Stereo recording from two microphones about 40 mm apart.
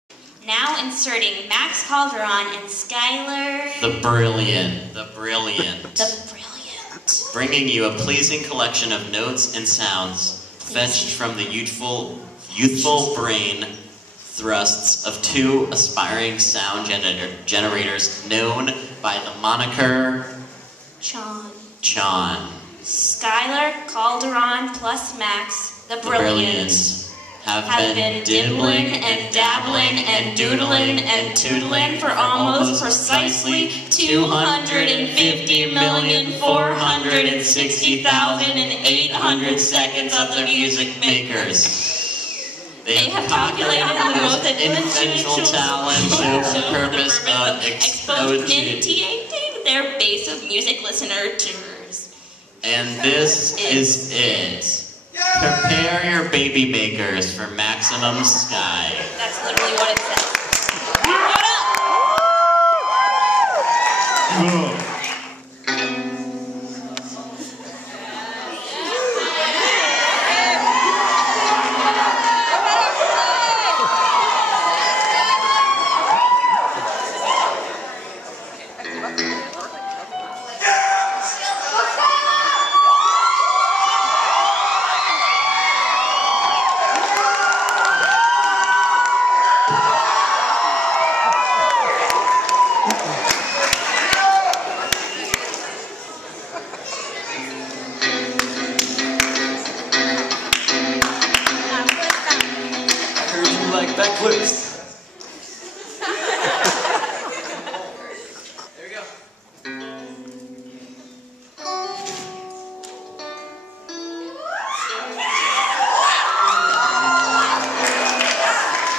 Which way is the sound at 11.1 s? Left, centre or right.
Centre.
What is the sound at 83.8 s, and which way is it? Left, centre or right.
Crowd, centre.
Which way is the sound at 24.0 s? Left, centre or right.
Centre.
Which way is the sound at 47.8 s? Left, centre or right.
Right.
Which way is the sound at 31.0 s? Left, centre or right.
Right.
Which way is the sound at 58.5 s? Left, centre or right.
Centre.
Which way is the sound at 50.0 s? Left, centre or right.
Right.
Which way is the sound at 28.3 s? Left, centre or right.
Right.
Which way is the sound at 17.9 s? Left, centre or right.
Right.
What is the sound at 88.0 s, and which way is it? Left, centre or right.
Cheering, centre.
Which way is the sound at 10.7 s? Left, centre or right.
Right.